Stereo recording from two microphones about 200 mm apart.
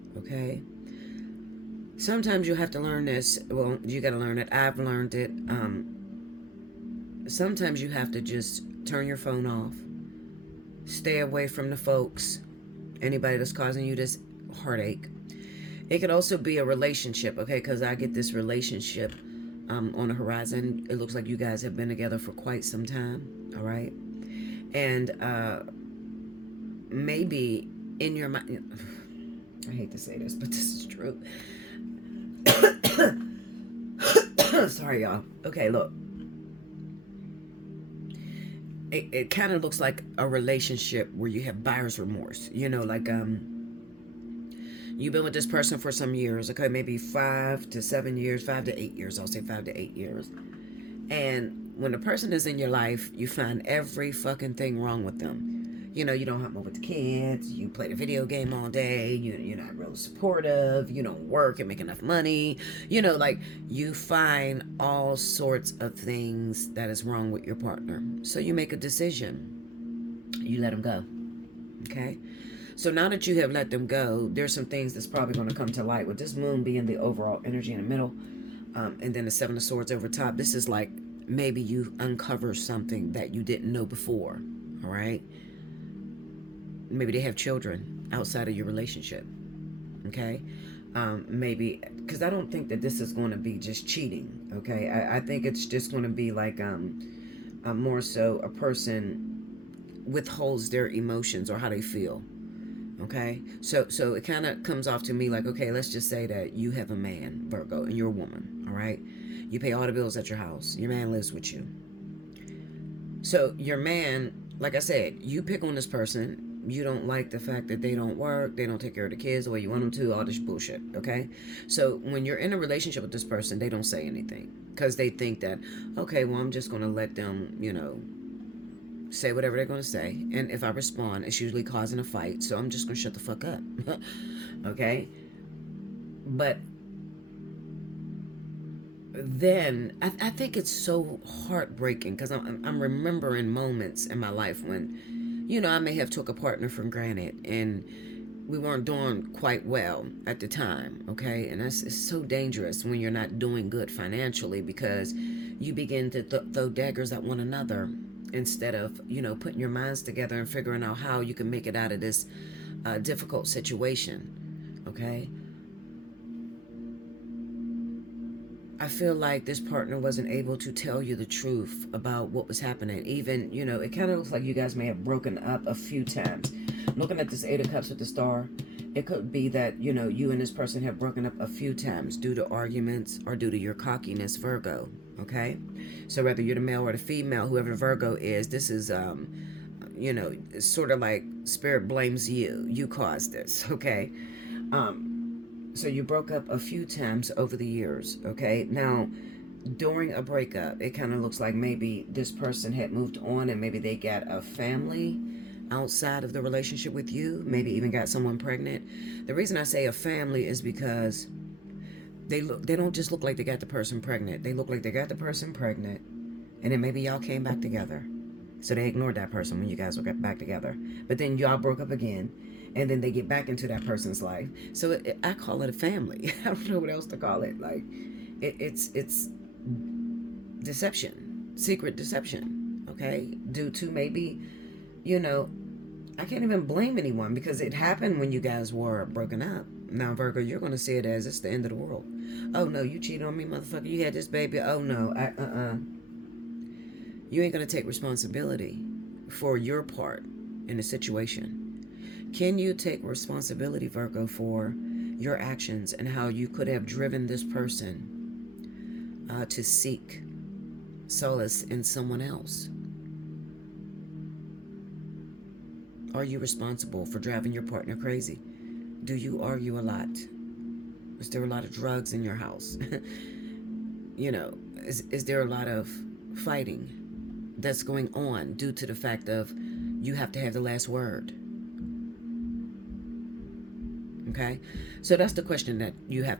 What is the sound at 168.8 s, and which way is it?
Speech, 55° right (ahead or behind).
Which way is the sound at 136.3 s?
55° right (ahead or behind).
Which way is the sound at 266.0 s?
55° right (ahead or behind).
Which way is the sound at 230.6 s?
55° right (ahead or behind).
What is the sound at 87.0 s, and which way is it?
Speech, 55° right (ahead or behind).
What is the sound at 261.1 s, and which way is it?
Speech, 55° right (ahead or behind).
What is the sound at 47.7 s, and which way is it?
Speech, 55° right (ahead or behind).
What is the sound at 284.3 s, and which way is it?
Speech, 50° right (ahead or behind).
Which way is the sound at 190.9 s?
50° right (ahead or behind).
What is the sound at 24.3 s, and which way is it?
Speech, 55° right (ahead or behind).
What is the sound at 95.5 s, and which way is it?
Speech, 50° right (ahead or behind).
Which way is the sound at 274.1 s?
55° right (ahead or behind).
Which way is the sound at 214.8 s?
50° right (ahead or behind).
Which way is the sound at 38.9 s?
55° right (ahead or behind).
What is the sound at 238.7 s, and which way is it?
Speech, 50° right (ahead or behind).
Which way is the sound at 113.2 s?
55° right (ahead or behind).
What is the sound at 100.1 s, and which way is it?
Speech, 55° right (ahead or behind).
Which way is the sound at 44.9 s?
55° right (ahead or behind).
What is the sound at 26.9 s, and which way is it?
Speech, 55° right (ahead or behind).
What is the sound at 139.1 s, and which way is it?
A man's voice, 55° right (ahead or behind).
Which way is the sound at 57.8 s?
55° right (ahead or behind).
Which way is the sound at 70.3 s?
50° right (ahead or behind).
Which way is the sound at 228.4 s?
55° right (ahead or behind).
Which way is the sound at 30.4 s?
55° right (ahead or behind).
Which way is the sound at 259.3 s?
55° right (ahead or behind).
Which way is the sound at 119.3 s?
55° right (ahead or behind).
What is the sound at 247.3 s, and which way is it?
Speech, 55° right (ahead or behind).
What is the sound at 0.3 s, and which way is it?
A man's voice, 55° right (ahead or behind).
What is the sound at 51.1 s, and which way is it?
Speech, 55° right (ahead or behind).